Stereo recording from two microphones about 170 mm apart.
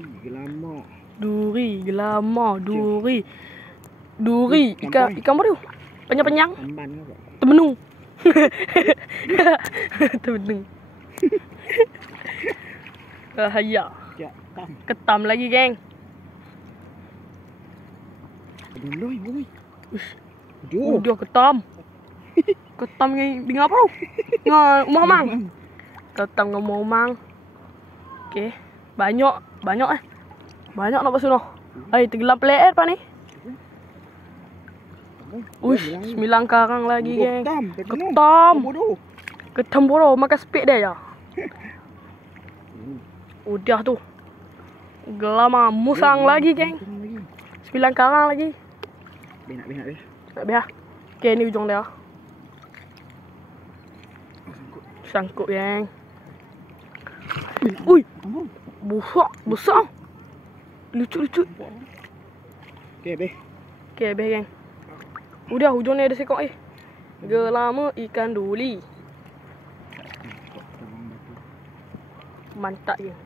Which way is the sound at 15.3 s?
50° right (ahead or behind).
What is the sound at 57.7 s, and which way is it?
Speech, centre (ahead or behind).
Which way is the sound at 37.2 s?
20° left (ahead or behind).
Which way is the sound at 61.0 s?
Centre (ahead or behind).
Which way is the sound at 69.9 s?
Centre (ahead or behind).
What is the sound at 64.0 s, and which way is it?
Speech, 40° right (ahead or behind).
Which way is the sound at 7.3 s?
Centre (ahead or behind).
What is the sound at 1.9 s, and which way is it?
Speech, centre (ahead or behind).